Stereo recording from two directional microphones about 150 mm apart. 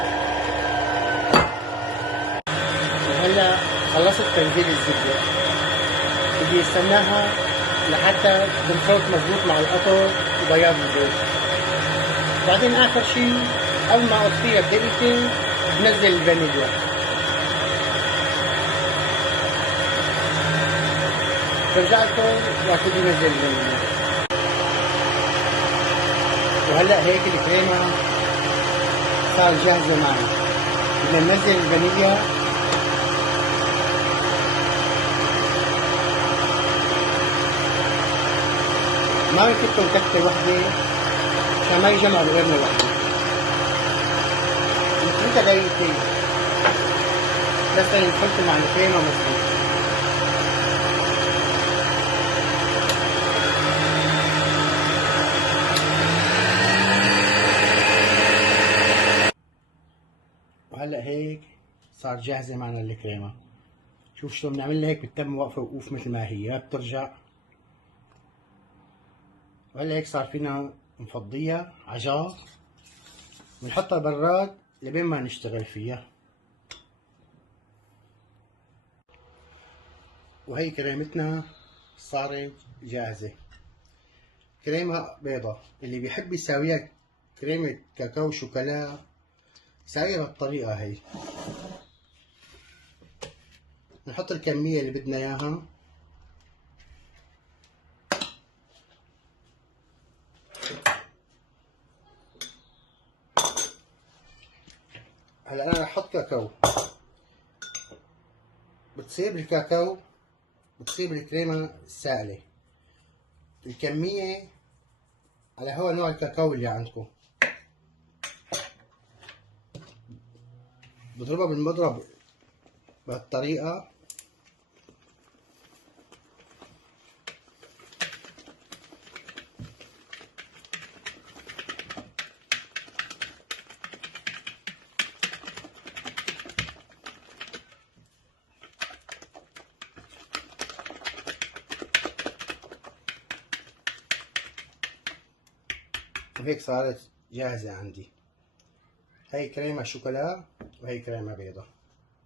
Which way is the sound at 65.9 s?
25° left (ahead or behind).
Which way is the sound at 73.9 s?
35° left (ahead or behind).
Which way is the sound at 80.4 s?
40° left (ahead or behind).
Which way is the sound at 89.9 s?
30° left (ahead or behind).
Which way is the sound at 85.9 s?
35° left (ahead or behind).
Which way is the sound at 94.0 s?
30° left (ahead or behind).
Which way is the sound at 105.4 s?
55° left (ahead or behind).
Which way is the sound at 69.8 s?
30° left (ahead or behind).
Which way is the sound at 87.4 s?
35° left (ahead or behind).